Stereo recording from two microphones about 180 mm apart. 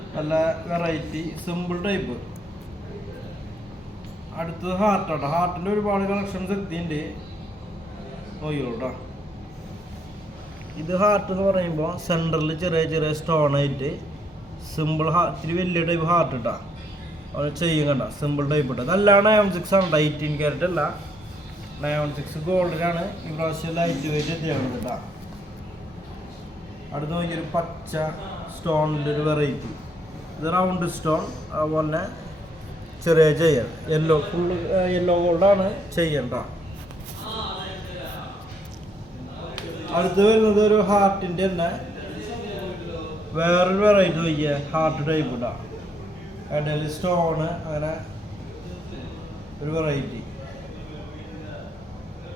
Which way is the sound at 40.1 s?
15° right (ahead or behind).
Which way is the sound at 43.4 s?
10° right (ahead or behind).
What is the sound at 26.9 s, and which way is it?
A man's voice, 15° right (ahead or behind).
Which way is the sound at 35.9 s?
15° right (ahead or behind).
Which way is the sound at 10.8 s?
15° right (ahead or behind).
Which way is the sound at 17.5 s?
20° right (ahead or behind).